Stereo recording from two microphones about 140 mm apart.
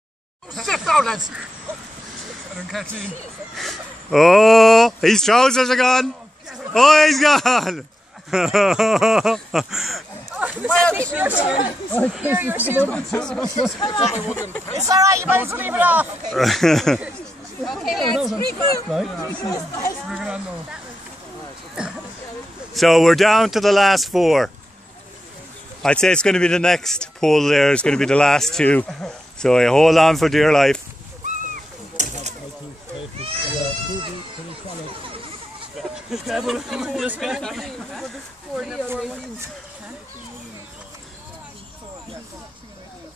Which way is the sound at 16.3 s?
Centre (ahead or behind).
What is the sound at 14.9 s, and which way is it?
A man's voice, 25° right (ahead or behind).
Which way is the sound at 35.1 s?
40° right (ahead or behind).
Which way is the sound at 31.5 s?
55° right (ahead or behind).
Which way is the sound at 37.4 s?
Centre (ahead or behind).